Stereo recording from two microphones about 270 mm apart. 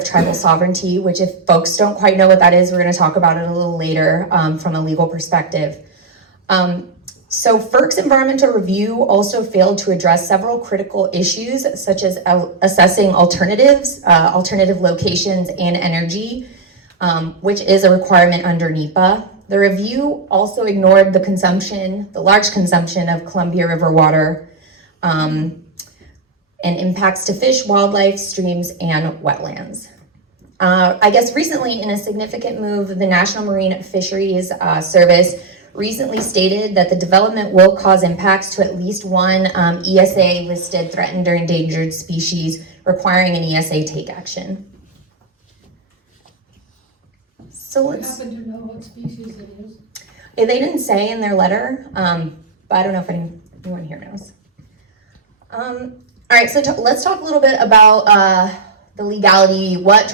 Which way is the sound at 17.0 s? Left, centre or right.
Right.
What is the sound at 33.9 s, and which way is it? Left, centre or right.
A woman's voice, right.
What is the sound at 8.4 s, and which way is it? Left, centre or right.
A woman's voice, right.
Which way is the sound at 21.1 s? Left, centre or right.
Right.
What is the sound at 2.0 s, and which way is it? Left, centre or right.
A woman's voice, right.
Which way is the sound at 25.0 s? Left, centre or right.
Right.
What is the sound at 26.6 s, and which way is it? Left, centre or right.
A woman's voice, right.